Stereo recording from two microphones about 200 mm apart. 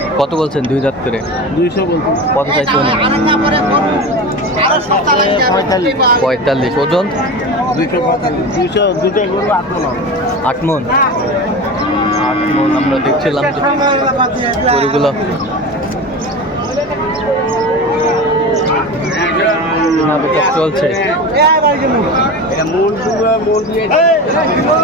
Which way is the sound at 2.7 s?
25° right (ahead or behind).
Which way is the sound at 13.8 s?
25° right (ahead or behind).